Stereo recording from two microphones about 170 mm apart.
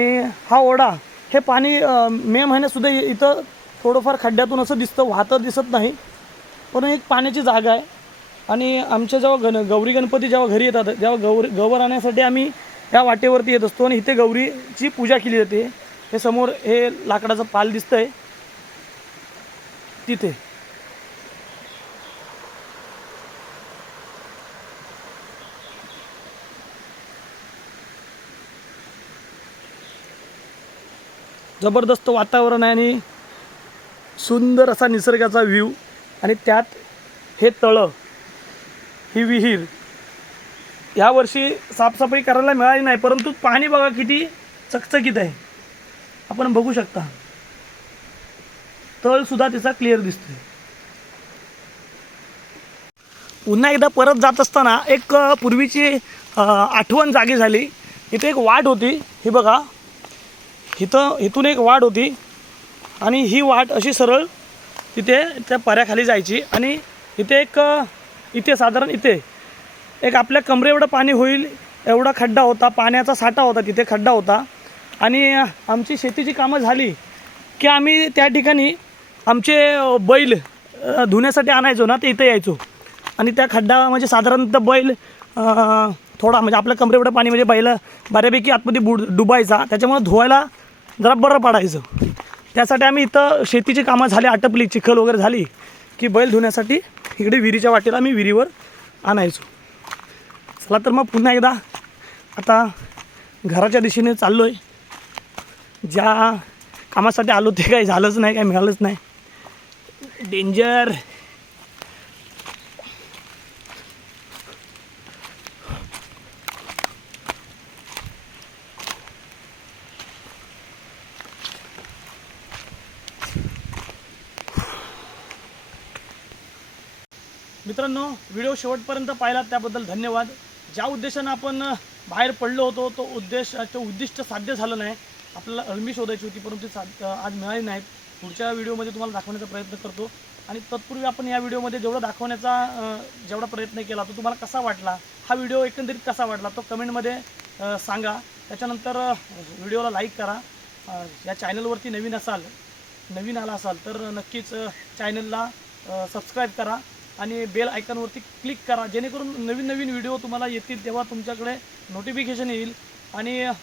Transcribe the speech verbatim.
हा ओढा हे पाणी मे महिन्यातसुद्धा इथं थोडंफार खड्ड्यातून असं दिसतं, वाहतं दिसत नाही, पण एक पाण्याची जागा आहे. आणि आमच्या जेव्हा गण गौरी गणपती जेव्हा घरी येतात जेव्हा गौरी गवर आणण्यासाठी आम्ही या वाटेवरती येत असतो आणि इथे गौरीची पूजा केली जाते. हे समोर हे लाकडाचं पाल दिसतं आहे तिथे. जबरदस्त वातावरण आहे आणि सुंदर असा निसर्गाचा व्ह्यू आणि त्यात हे तळं, ही विहीर. यावर्षी साफसफाई करायला मिळाली नाही, परंतु पाणी बघा किती चकचकीत आहे, आपण बघू शकता. तळसुद्धा तिचा क्लिअर दिसतोय. पुन्हा एकदा परत जात असताना एक पूर्वीची आठवण जागी झाली. इथे एक वाट होती, ही बघा, इथं इथून एक वाट होती आणि ही वाट अशी सरळ तिथे त्या पर्याखाली जायची आणि इथे एक इथे साधारण इथे एक आपल्या कमरे एवढं पाणी होईल एवढा खड्डा होता, पाण्याचा साठा होता, तिथे खड्डा होता. आणि आमची शेतीची कामं झाली की आम्ही त्या ठिकाणी आमचे बैल धुण्यासाठी आणायचो ना, ते इथे यायचो आणि त्या खड्डा म्हणजे साधारणतः बैल थोडा म्हणजे आपल्या कमरे एवढं पाणी म्हणजे बैल बऱ्यापैकी आतमध्ये बुड डुबायचा, त्याच्यामुळे धुवायला जरा बरं पडायचं. त्यासाठी आम्ही इथं शेतीची कामं झाली, आटपली, चिखल वगैरे झाली की बैल धुण्यासाठी इकडे विहिरीच्या वाटेला आम्ही विहिरीवर आणायचो. चला तर मग पुन्हा एकदा आता घराच्या दिशेने चाललो आहे. ज्या कामासाठी आलो ते काही झालंच नाही, काही मिळालंच नाही. डेंजर. मित्रांनो, व्हिडिओ शेवटपर्यंत पाहिलात त्याबद्दल धन्यवाद. ज्या उद्देशानं आपण बाहेर पडलो होतो तो उद्देशाचं उद्दिष्ट साध्य झालं नाही. आपल्याला अळमी शोधायची होती परंतु साध्य आज मिळाली नाहीत. पुढच्या व्हिडिओमध्ये तुम्हाला दाखवण्याचा प्रयत्न करतो. आणि तत्पूर्वी आपण या व्हिडिओमध्ये जेवढं दाखवण्याचा जेवढा प्रयत्न केला तो तुम्हाला कसा वाटला, हा व्हिडिओ एकंदरीत कसा वाटला तो कमेंटमध्ये सांगा. त्याच्यानंतर व्हिडिओला लाईक करा. या चॅनलवरती नवीन असाल नवीन आला असाल तर नक्कीच चॅनलला सबस्क्राईब करा आणि बेल आयकॉनवरती क्लिक करा, जेणेकरून नवीन नवीन व्हिडिओ तुम्हाला येतील तेव्हा तुमच्याकडे नोटिफिकेशन येईल. आणि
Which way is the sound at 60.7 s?
Centre (ahead or behind).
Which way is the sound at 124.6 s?
10° left (ahead or behind).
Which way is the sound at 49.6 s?
5° left (ahead or behind).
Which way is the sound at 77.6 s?
10° left (ahead or behind).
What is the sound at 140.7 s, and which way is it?
Speech, 5° left (ahead or behind).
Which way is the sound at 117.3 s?
Centre (ahead or behind).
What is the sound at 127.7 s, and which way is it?
Speech, centre (ahead or behind).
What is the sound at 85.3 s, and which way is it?
A man's voice, 15° left (ahead or behind).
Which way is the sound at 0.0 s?
15° left (ahead or behind).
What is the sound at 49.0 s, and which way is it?
Speech, 5° right (ahead or behind).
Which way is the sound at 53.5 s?
5° left (ahead or behind).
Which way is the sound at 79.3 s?
5° left (ahead or behind).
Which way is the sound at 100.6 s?
10° left (ahead or behind).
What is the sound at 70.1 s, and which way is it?
Speech, 15° left (ahead or behind).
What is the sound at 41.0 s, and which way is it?
Speech, 5° left (ahead or behind).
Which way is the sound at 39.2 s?
5° left (ahead or behind).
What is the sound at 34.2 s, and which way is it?
Speech, 25° left (ahead or behind).